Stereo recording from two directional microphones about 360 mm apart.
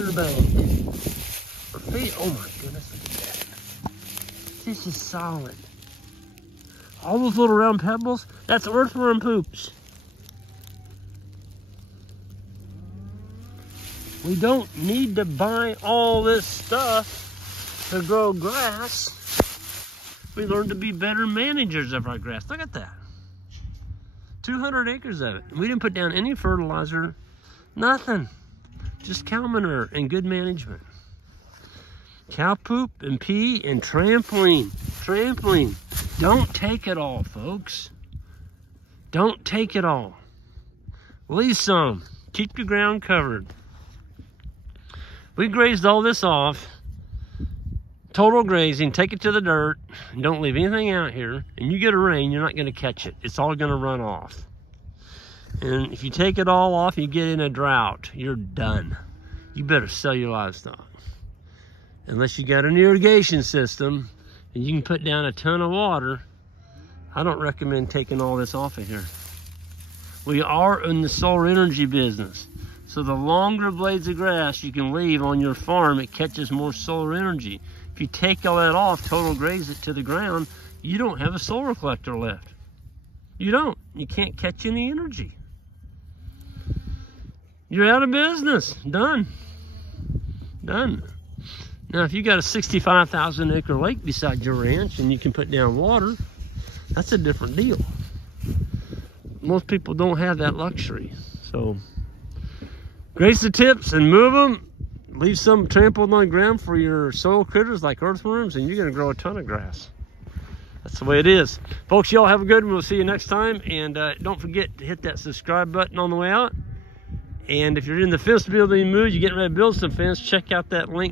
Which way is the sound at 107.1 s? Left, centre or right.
Centre.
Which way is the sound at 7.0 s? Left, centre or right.
Centre.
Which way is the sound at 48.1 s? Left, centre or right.
Centre.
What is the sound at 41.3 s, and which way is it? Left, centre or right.
Speech, centre.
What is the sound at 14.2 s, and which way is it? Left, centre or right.
Speech, centre.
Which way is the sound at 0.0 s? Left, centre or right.
Centre.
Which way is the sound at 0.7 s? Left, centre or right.
Centre.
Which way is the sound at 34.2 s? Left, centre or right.
Centre.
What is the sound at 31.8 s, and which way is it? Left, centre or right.
Speech, centre.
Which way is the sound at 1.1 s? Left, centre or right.
Right.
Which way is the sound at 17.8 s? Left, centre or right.
Centre.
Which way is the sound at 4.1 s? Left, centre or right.
Right.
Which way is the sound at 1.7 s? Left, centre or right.
Centre.